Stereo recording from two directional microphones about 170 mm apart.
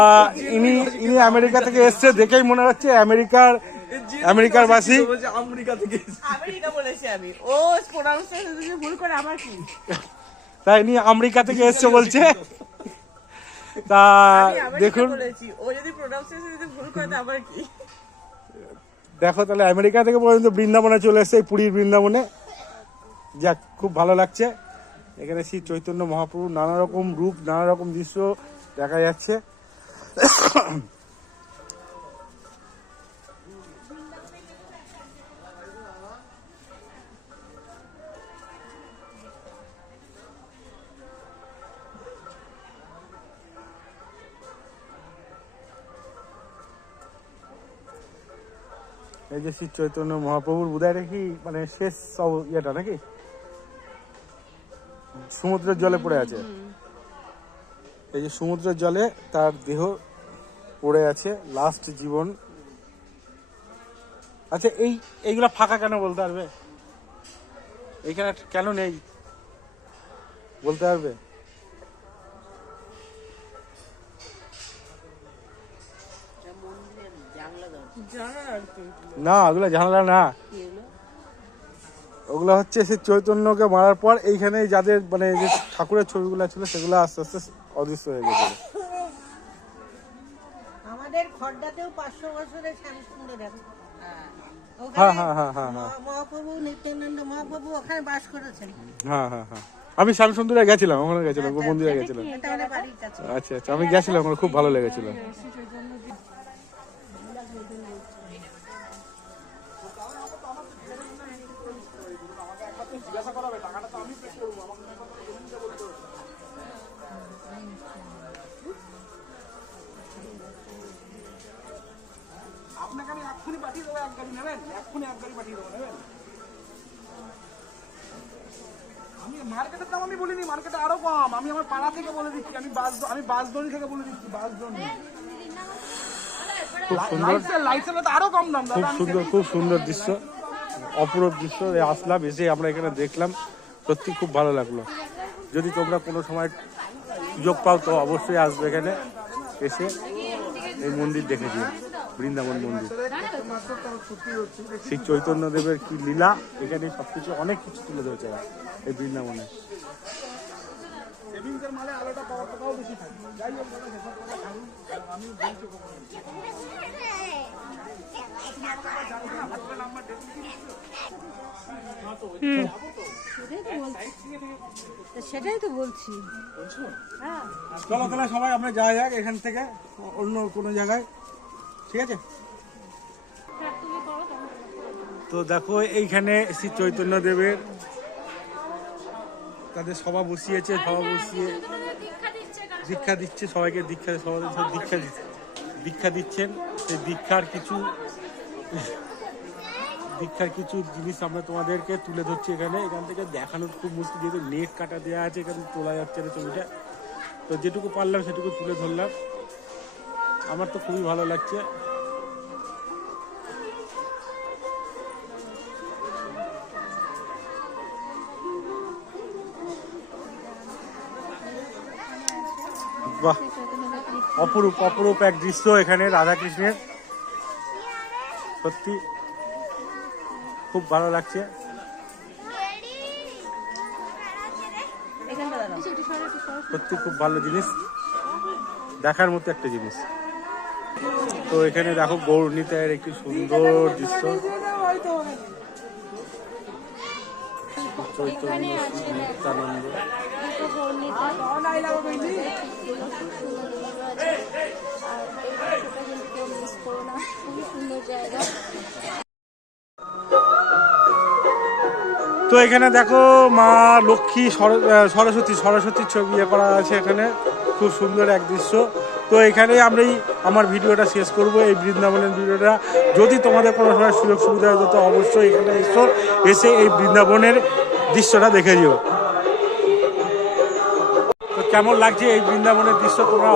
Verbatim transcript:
ইনি ইনি আমেরিকা থেকে এসছে, দেখেই মনে হচ্ছে আমেরিকার আমেরিকার বাসী। আমেরিকা থেকে আমেরিকা বলেছি আমি, ও প্রনাউন্সিয়েশন ভুল করে আমার কি, তাই ইনি আমেরিকা থেকে এসছে বলছে। তা দেখুন, ও যদি প্রনাউন্সিয়েশন যদি ভুল করে আমার কি। দেখো তাহলে আমেরিকা থেকে পর্যন্ত বৃন্দাবনে চলে এসছে, পুরীর বৃন্দাবনে। যাক, খুব ভালো লাগছে। এখানে শ্রী চৈতন্য মহাপ্রভু নানা রকম রূপ, নানা রকম দৃশ্য দেখা যাচ্ছে। এই যে শ্রী চৈতন্য মহাপ্রভুর বোধহয় কি মানে শেষ ইয়েটা নাকি সমুদ্রের জলে পড়ে আছে। এই যে সমুদ্রের জলে তার দেহ পড়ে আছে, লাস্ট জীবন। আচ্ছা, এই এইগুলা ফাঁকা কেন বলতে পারবে? এইখানে কেন নেই বলতে পারবে? না, ওগুলো জানালা না, ওগুলো হচ্ছে সে চৈতন্যকে মারার পর এইখানে যাদের মানে যে ঠাকুরের ছবিগুলো ছিল সেগুলো আস্তে আস্তে অদৃশ্য হয়ে গেছে। আমাদের খড়দাতেও পাঁচশো বছরের শ্যামকুণ্ড দেখো। হ্যাঁ হ্যাঁ হ্যাঁ হ্যাঁ মহাপ্রভু নিত্যানন্দ মহাপ্রভু ওখানে বাস করেছেন। হ্যাঁ হ্যাঁ হ্যাঁ আমি শ্যামসুন্দরে গেছিলাম, ওখানে গেছিলাম, মন্দিরে গেছিলাম। আচ্ছা আচ্ছা, আমি গেছিলাম, আমার খুব ভালো লেগেছিল। আপনাকে আমি এক্ষুনি পাঠিয়ে দেবো, এক গাড়ি নেবেন, এক্ষুনি এক গাড়ি পাঠিয়ে দেবো, নেবেন? আমি মার্কেটের দাম আমি বলিনি, মার্কেটে আরো কম। আমি আমার পাড়া থেকে বলে দিচ্ছি, আমি বাস আমি বাসদনি থেকে বলে দিচ্ছি, বাসদনি। আরো কম দাম। খুব সুন্দর, খুব সুন্দর দৃশ্য, অপরূপ দৃশ্য। আসলাম, এসে আমরা এখানে দেখলাম, সত্যি খুব ভালো লাগলো। যদি তোমরা কোনো সময় সুযোগ পাও তো অবশ্যই আসবে এখানে, এসে এই মন্দির দেখে দিও, বৃন্দাবন মন্দির। শ্রী চৈতন্য দেবের কি লীলা, এখানে সবকিছু অনেক কিছু তুলে ধরেছে এই বৃন্দাবনে। সেটাই তো বলছি। চলো তাহলে সবাই আমরা যাওয়া যাক এখান থেকে অন্য কোনো জায়গায়, ঠিক আছে? তো দেখো এইখানে শ্রী চৈতন্য দেবের তাদের সভা বসিয়েছে, সভা বসিয়ে দীক্ষা দিচ্ছে সবাইকে, দীক্ষা সবাই দীক্ষা দীক্ষা দিচ্ছেন। সেই দীক্ষার কিছু দীক্ষার কিছু জিনিস আমরা তোমাদেরকে তুলে ধরছি এখানে। এখান থেকে দেখানোর খুব মুশকিল, যেহেতু নেট কাটা দেওয়া আছে, এখানে তোলা যাচ্ছে না ছবিটা। তো যেটুকু পারলাম সেটুকু তুলে ধরলাম। আমার তো খুবই ভালো লাগছে। বাহ, অপরূপ অপরূপ এক দৃশ্য এখানে রাধাকৃষ্ণের, সত্যি খুব ভালো লাগছে। সত্যি খুব ভালো জিনিস, দেখার মতো একটা জিনিস। তো এখানে দেখো গৌরনীতায়ের একটি সুন্দর দৃশ্য, চৈতন্য নিত্যানন্দ। তো এখানে দেখো মা লক্ষ্মী সরস্বতী সরস্বতীর ছবি ইয়ে করা আছে এখানে, খুব সুন্দর এক দৃশ্য। তো এখানেই আমি আমার ভিডিওটা শেষ করব, এই বৃন্দাবনের ভিডিওটা। যদি তোমাদের কোনো সময় সুযোগ সুবিধা হয় তো অবশ্যই এখানে এসো, এসে এই বৃন্দাবনের দৃশ্যটা দেখে দিও। তো কেমন লাগছে এই বৃন্দাবনের দৃশ্য তোমরা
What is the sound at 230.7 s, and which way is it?
Speech, 20° left (ahead or behind).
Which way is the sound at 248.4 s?
35° left (ahead or behind).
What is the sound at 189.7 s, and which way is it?
Speech, 75° left (ahead or behind).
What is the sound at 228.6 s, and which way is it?
Speech, 25° left (ahead or behind).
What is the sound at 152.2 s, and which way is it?
Speech, 15° left (ahead or behind).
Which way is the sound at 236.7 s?
15° left (ahead or behind).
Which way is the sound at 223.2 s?
20° left (ahead or behind).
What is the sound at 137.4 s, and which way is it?
Speech, 10° right (ahead or behind).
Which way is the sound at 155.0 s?
15° left (ahead or behind).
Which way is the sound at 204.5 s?
55° left (ahead or behind).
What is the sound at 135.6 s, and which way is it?
Snake, 10° left (ahead or behind).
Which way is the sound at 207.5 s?
55° left (ahead or behind).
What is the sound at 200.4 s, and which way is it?
Speech, 40° left (ahead or behind).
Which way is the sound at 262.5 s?
Centre (ahead or behind).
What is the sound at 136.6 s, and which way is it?
Chatter, 10° right (ahead or behind).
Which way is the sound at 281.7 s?
5° left (ahead or behind).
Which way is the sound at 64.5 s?
10° right (ahead or behind).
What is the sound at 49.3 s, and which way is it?
A man's voice, 10° right (ahead or behind).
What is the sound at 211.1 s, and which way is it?
Speech, 35° left (ahead or behind).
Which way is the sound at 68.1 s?
Centre (ahead or behind).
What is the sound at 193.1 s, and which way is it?
Speech, 65° left (ahead or behind).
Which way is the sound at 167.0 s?
45° left (ahead or behind).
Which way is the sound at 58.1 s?
25° right (ahead or behind).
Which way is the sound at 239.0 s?
10° left (ahead or behind).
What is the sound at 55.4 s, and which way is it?
A man's voice, 15° right (ahead or behind).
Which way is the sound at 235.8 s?
25° left (ahead or behind).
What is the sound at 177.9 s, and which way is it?
Speech, 10° right (ahead or behind).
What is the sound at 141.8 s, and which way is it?
A man's voice, 5° left (ahead or behind).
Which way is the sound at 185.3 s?
50° left (ahead or behind).